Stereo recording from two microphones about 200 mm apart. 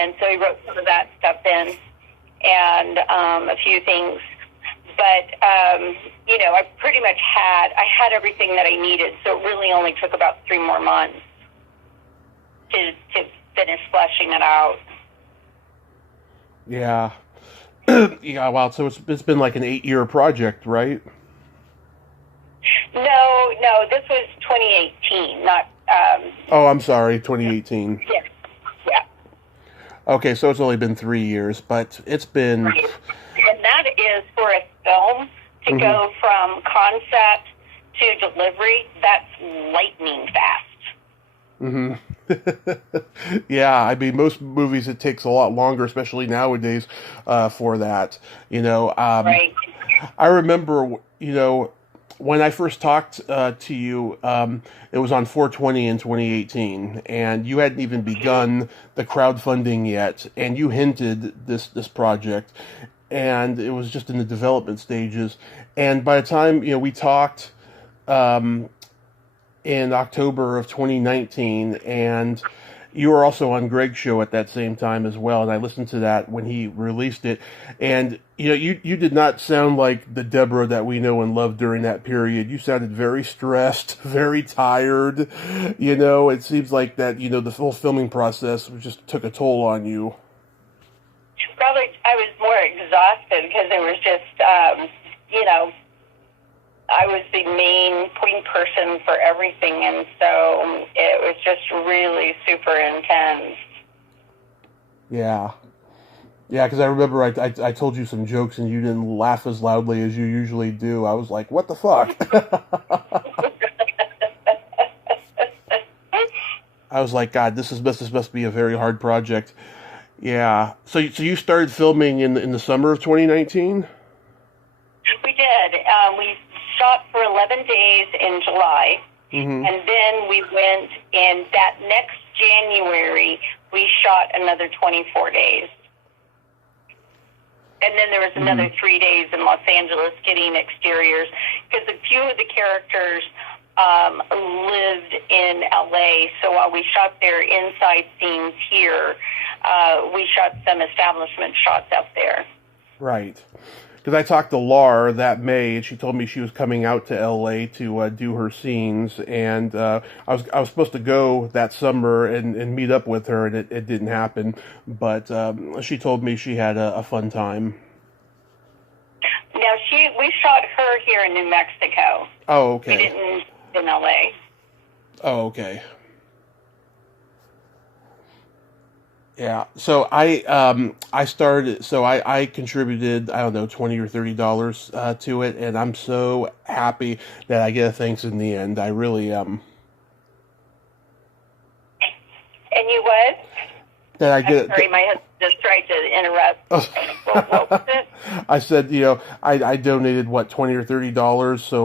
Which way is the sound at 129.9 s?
20° right (ahead or behind).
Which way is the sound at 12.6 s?
20° right (ahead or behind).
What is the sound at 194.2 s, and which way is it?
Speech, 10° left (ahead or behind).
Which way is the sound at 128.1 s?
20° right (ahead or behind).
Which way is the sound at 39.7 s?
25° right (ahead or behind).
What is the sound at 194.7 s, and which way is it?
Speech, 15° right (ahead or behind).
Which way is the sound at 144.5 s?
80° right.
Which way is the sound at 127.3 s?
20° right (ahead or behind).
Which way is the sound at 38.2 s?
65° right (ahead or behind).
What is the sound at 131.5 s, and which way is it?
Telephone, 20° right (ahead or behind).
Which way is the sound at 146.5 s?
25° right (ahead or behind).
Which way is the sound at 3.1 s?
60° right (ahead or behind).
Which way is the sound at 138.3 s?
20° right (ahead or behind).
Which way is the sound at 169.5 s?
60° right (ahead or behind).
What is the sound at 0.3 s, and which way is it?
Speech, 20° right (ahead or behind).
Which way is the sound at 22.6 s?
20° right (ahead or behind).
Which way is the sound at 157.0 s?
5° left (ahead or behind).